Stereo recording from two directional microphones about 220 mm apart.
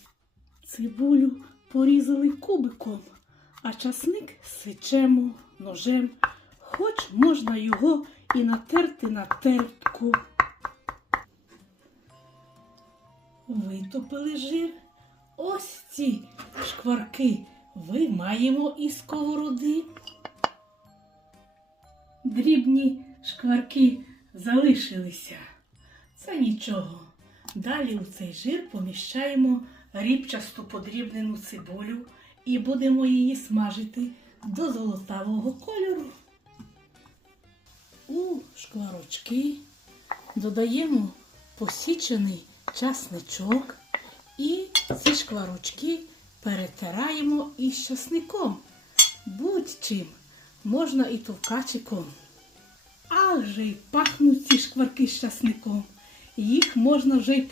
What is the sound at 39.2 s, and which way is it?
Speech, 20° left (ahead or behind).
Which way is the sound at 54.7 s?
35° left (ahead or behind).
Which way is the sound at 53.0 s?
40° left (ahead or behind).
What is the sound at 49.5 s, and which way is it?
Speech, 15° left (ahead or behind).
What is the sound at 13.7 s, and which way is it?
Speech, 30° right (ahead or behind).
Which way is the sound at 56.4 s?
40° left (ahead or behind).